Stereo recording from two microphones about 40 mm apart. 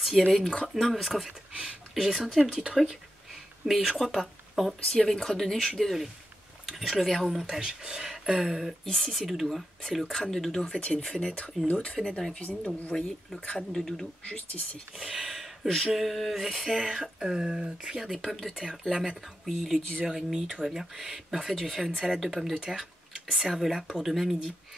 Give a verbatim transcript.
s'il y avait une crotte... Non mais parce qu'en fait, j'ai senti un petit truc, mais je crois pas. Bon, s'il y avait une crotte de nez, je suis désolée. Je le verrai au montage. Euh, ici c'est Doudou, hein. C'est le crâne de Doudou. En fait il y a une fenêtre, une autre fenêtre dans la cuisine, donc vous voyez le crâne de Doudou juste ici. Je vais faire euh, cuire des pommes de terre. Là maintenant, oui il est dix heures trente, tout va bien. Mais en fait je vais faire une salade de pommes de terre. Serve-la pour demain midi.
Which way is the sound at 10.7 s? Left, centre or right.
Left.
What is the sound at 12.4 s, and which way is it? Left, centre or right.
A woman's voice, left.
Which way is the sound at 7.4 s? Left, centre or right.
Centre.